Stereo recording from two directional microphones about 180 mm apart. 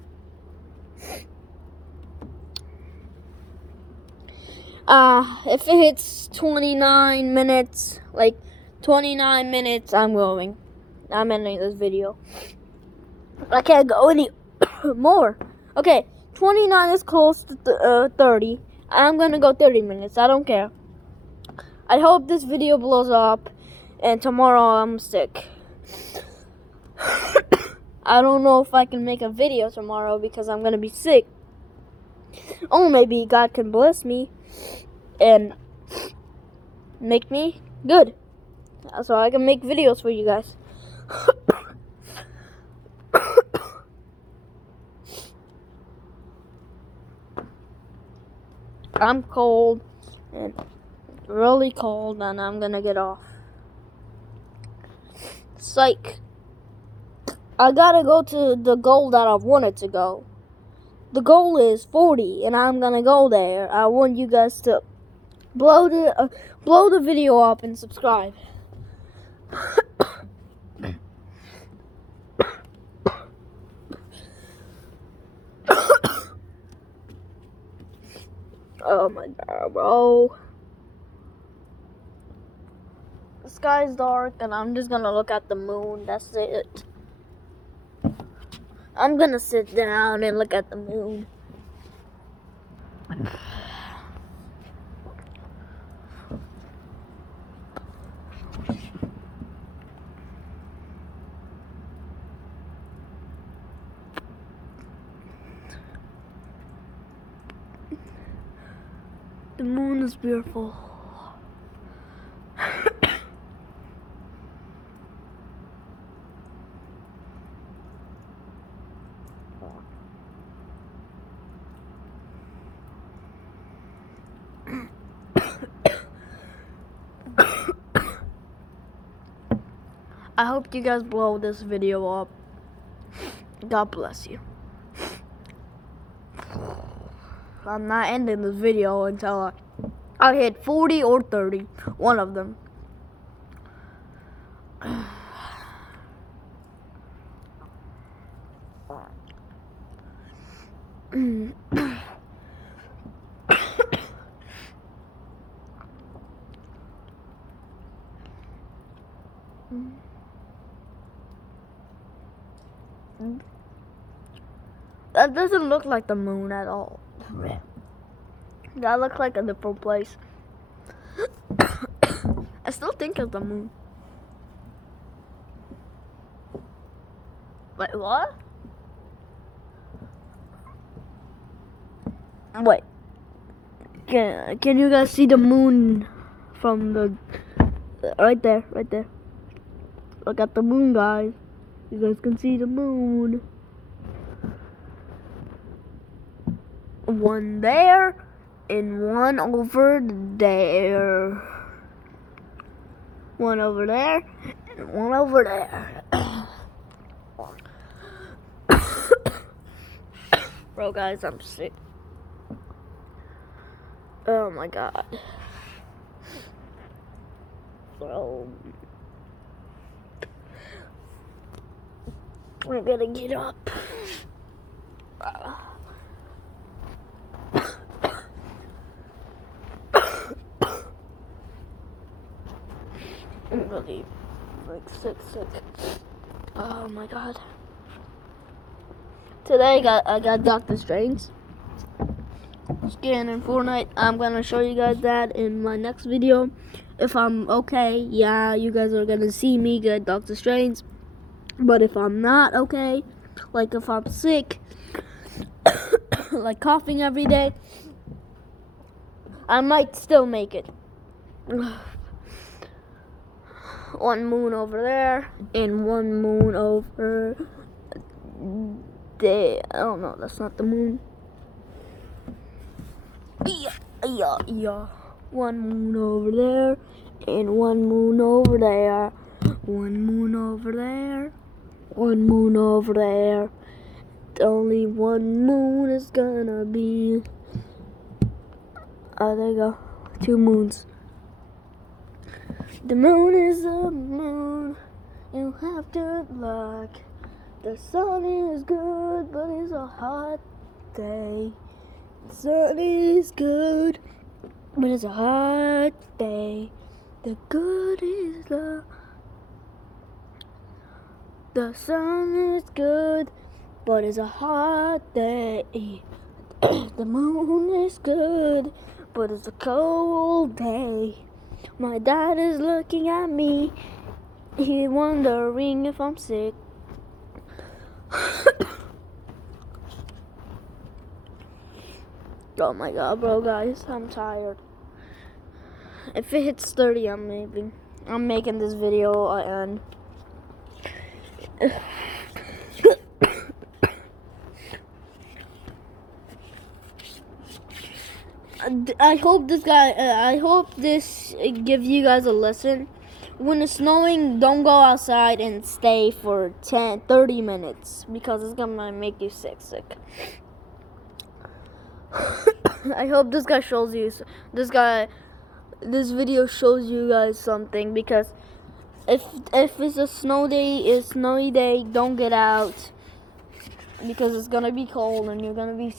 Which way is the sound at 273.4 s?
25° right (ahead or behind).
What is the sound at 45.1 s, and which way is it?
Sneeze, 25° right (ahead or behind).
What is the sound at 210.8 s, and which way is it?
Speech, centre (ahead or behind).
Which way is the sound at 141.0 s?
10° right (ahead or behind).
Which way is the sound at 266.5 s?
15° left (ahead or behind).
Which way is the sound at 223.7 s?
10° left (ahead or behind).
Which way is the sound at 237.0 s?
35° right (ahead or behind).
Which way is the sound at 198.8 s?
Centre (ahead or behind).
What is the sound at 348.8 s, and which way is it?
A woman's voice, 50° right (ahead or behind).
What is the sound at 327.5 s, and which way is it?
Gasp, 10° right (ahead or behind).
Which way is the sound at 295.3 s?
25° right (ahead or behind).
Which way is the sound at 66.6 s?
5° right (ahead or behind).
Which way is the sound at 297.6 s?
25° right (ahead or behind).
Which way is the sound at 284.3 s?
10° right (ahead or behind).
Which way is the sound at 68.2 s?
40° right (ahead or behind).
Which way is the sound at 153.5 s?
40° left (ahead or behind).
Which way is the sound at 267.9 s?
15° left (ahead or behind).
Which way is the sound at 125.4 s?
20° left (ahead or behind).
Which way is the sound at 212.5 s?
20° right (ahead or behind).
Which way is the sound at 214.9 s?
30° right (ahead or behind).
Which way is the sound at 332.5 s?
15° right (ahead or behind).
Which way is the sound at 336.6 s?
15° left (ahead or behind).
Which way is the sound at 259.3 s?
15° right (ahead or behind).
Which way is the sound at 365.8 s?
25° right (ahead or behind).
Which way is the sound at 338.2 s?
10° right (ahead or behind).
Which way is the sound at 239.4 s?
10° right (ahead or behind).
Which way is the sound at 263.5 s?
Centre (ahead or behind).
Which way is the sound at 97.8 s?
20° left (ahead or behind).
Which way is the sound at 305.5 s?
35° right (ahead or behind).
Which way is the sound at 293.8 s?
25° right (ahead or behind).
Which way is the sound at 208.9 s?
15° left (ahead or behind).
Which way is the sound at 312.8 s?
5° right (ahead or behind).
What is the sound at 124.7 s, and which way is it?
Throat clearing, 15° right (ahead or behind).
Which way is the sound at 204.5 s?
5° left (ahead or behind).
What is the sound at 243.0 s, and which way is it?
A woman's voice, 5° right (ahead or behind).